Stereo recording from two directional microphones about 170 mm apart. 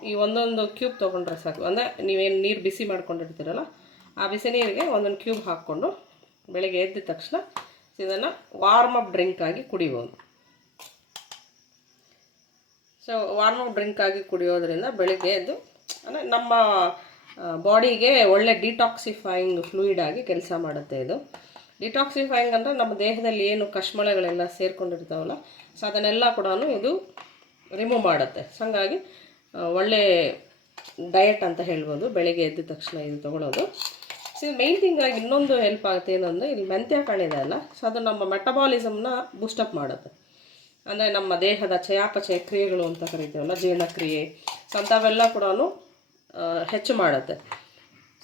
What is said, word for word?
ಈ ಒಂದೊಂದು ಕ್ಯೂಬ್ ತೊಗೊಂಡ್ರೆ ಸಾಕು. ಅಂದರೆ ನೀವೇನು ನೀರು ಬಿಸಿ ಮಾಡ್ಕೊಂಡಿರ್ತೀರಲ್ಲ ಆ ಬಿಸಿ ನೀರಿಗೆ ಒಂದೊಂದು ಕ್ಯೂಬ್ ಹಾಕ್ಕೊಂಡು ಬೆಳಗ್ಗೆ ಎದ್ದ ತಕ್ಷಣ ಇದನ್ನು ವಾರ್ಮ್ ಅಪ್ ಡ್ರಿಂಕ್ ಆಗಿ ಕುಡಿಬೋದು. ಸೊ ವಾರ್ಮ್ ಅಪ್ ಡ್ರಿಂಕ್ ಆಗಿ ಕುಡಿಯೋದ್ರಿಂದ ಬೆಳಗ್ಗೆ ಎದ್ದು ಅಂದರೆ ನಮ್ಮ ಬಾಡಿಗೆ ಒಳ್ಳೆ ಡಿಟಾಕ್ಸಿಫೈಯಿಂಗ್ ಫ್ಲೂಯಿಡ್ ಆಗಿ ಕೆಲಸ ಮಾಡುತ್ತೆ. ಇದು ಡಿಟಾಕ್ಸಿಫೈಯಿಂಗ್ ಅಂದರೆ ನಮ್ಮ ದೇಹದಲ್ಲಿ ಏನು ಕಶ್ಮಲಗಳೆಲ್ಲ ಸೇರ್ಕೊಂಡಿರ್ತಾವಲ್ಲ, ಸೊ ಅದನ್ನೆಲ್ಲ ಕೂಡ ಇದು ರಿಮೂವ್ ಮಾಡುತ್ತೆ. ಸೊ ಹಾಗಾಗಿ ಒಳ್ಳೆ ಡಯಟ್ ಅಂತ ಹೇಳ್ಬೋದು ಬೆಳಗ್ಗೆ ಎದ್ದ ತಕ್ಷಣ ಇದು ತೊಗೊಳ್ಳೋದು. ಸೊ ಇದು ಮೇಯ್ನ್ ಥಿಂಗ್ ಆಗಿ ಇನ್ನೊಂದು ಹೆಲ್ಪ್ ಆಗುತ್ತೆ ಏನಂದರೆ ಇಲ್ಲಿ ಮೆಂತ್ಯ ಕಾಳಿದೆ ಅಲ್ಲ, ಸೊ ಅದು ನಮ್ಮ ಮೆಟಬಾಲಿಸಮ್ನ ಬೂಸ್ಟಪ್ ಮಾಡುತ್ತೆ. ಅಂದರೆ ನಮ್ಮ ದೇಹದ ಚಯಾಪಚಯ ಕ್ರಿಯೆಗಳು ಅಂತ ಕರಿತೀವಲ್ಲ, ಜೀರ್ಣಕ್ರಿಯೆ, ಸೊ ಅಂಥವೆಲ್ಲ ಕೂಡ ಹೆಚ್ಚು ಮಾಡುತ್ತೆ.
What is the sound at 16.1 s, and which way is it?
Speech, 45° left (ahead or behind).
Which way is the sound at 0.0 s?
40° left (ahead or behind).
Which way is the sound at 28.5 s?
40° left (ahead or behind).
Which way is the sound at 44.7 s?
45° left (ahead or behind).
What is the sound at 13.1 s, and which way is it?
Speech, 40° left (ahead or behind).